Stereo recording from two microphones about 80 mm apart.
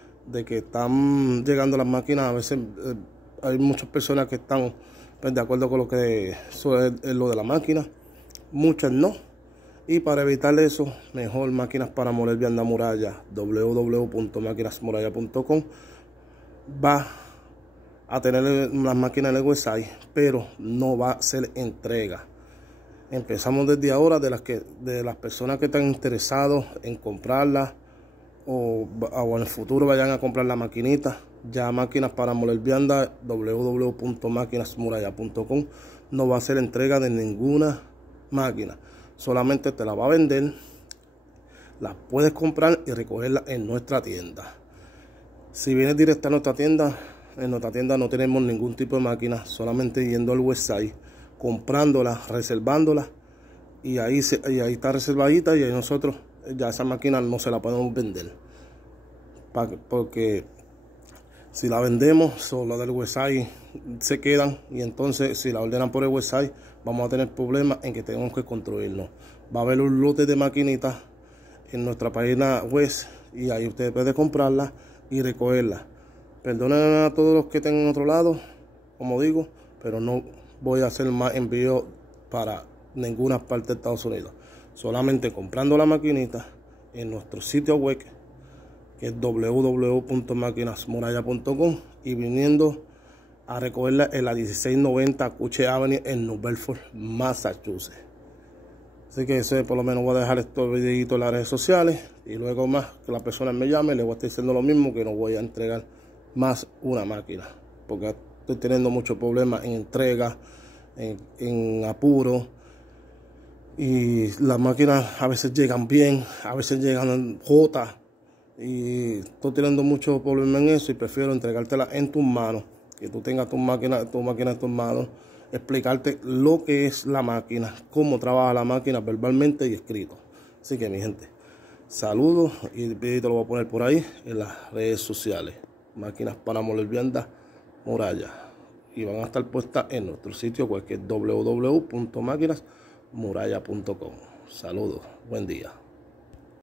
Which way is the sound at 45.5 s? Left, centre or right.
Right.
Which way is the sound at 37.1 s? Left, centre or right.
Right.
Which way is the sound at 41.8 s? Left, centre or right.
Right.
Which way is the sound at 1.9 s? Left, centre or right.
Right.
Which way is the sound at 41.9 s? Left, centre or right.
Right.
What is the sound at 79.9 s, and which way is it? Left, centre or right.
Speech, right.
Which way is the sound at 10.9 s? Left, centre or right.
Right.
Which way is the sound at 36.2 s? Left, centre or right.
Right.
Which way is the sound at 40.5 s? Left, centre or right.
Right.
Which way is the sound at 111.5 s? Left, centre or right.
Right.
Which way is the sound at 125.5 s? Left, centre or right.
Right.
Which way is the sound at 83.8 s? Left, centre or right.
Right.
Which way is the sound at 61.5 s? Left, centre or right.
Right.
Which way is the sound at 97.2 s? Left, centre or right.
Right.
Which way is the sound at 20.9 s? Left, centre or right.
Right.